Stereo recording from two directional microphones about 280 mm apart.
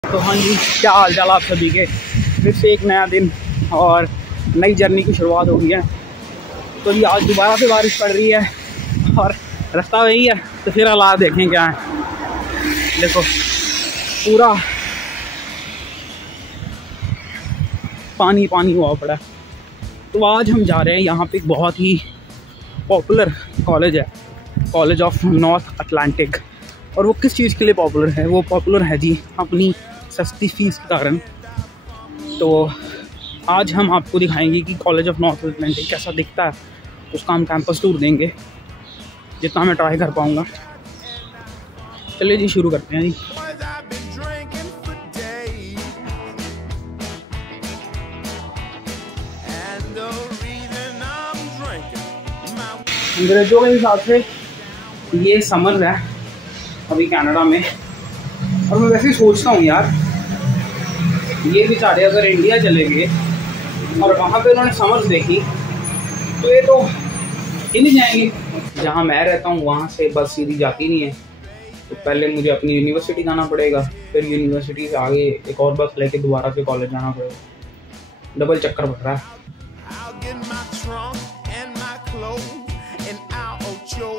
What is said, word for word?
तो हाँ जी, क्या हाल चाल आप सभी के। फिर से एक नया दिन और नई जर्नी की शुरुआत हो गई है। तो ये आज दोबारा से बारिश पड़ रही है और रास्ता वही है, तो फिर हालात देखें क्या है। देखो पूरा पानी पानी हुआ पड़ा। तो आज हम जा रहे हैं, यहाँ पे एक बहुत ही पॉपुलर कॉलेज है, कॉलेज ऑफ नॉर्थ अटलांटिक। और वो किस चीज़ के लिए पॉपुलर है? वो पॉपुलर है जी अपनी सस्ती फीस के कारण। तो आज हम आपको दिखाएंगे कि कॉलेज ऑफ नॉर्थ अटलांटिक कैसा दिखता है, उसका हम कैंपस टूर देंगे जितना मैं ट्राई कर पाऊँगा। चलिए जी शुरू करते हैं जी। अंग्रेजों के हिसाब से ये समर है अभी कनाडा में। और मैं वैसे ही सोचता हूँ यार, ये बेचारे अगर इंडिया चले गए और वहाँ पे उन्होंने समर्स देखी तो ये तो हिल जाएंगे। जहाँ मैं रहता हूँ वहाँ से बस सीधी जाती नहीं है, तो पहले मुझे अपनी यूनिवर्सिटी जाना पड़ेगा, फिर यूनिवर्सिटी से आगे एक और बस लेके दोबारा से कॉलेज जाना पड़ेगा। डबल चक्कर पड़ रहा है।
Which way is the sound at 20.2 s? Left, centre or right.
Centre.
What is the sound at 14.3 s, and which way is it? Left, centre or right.
Speech, centre.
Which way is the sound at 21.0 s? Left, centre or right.
Centre.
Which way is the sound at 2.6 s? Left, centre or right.
Centre.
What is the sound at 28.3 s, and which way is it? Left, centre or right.
Speech, centre.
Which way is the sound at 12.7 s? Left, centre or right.
Left.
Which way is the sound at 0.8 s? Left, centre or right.
Centre.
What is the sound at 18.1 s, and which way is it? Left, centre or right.
Speech, centre.